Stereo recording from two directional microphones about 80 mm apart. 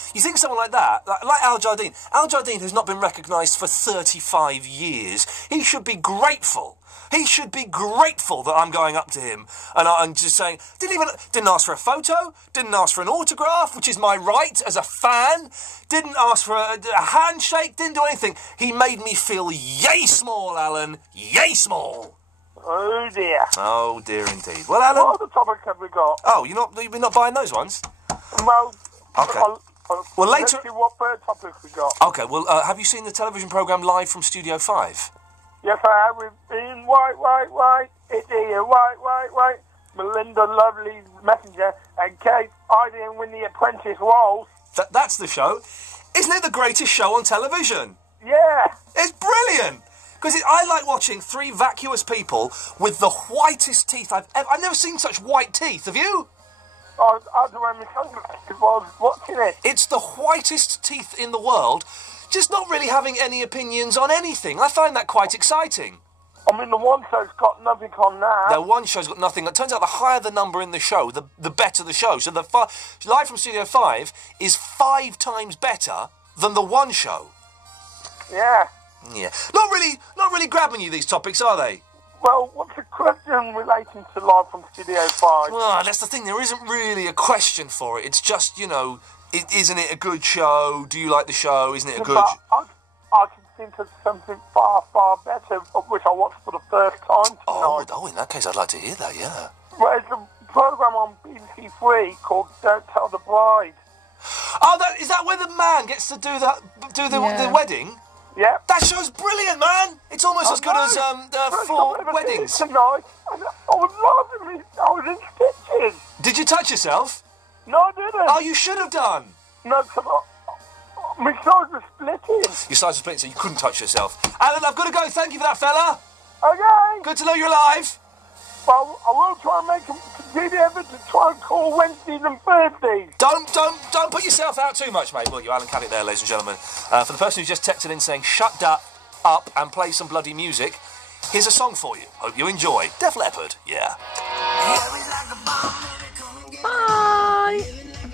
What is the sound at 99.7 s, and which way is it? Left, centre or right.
A man's voice, right.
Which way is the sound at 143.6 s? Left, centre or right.
Right.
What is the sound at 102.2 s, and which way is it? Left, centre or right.
A man's voice, right.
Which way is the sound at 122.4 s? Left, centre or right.
Right.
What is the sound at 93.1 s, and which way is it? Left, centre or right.
Speech, right.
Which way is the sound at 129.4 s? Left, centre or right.
Right.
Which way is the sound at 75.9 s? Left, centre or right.
Right.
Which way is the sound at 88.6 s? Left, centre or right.
Right.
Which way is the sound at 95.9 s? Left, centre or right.
Right.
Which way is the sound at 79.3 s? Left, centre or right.
Right.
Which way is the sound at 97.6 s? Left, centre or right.
Right.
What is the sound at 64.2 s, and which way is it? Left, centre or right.
Speech, right.